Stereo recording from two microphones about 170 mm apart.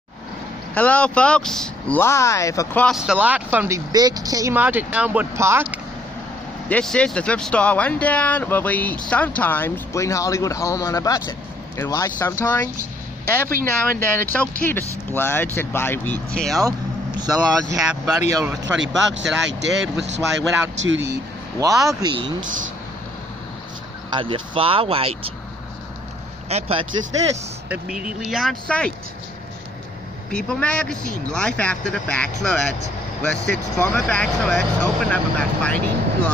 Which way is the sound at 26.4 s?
35° right (ahead or behind).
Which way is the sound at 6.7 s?
5° left (ahead or behind).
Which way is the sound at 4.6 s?
10° right (ahead or behind).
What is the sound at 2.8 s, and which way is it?
Speech, centre (ahead or behind).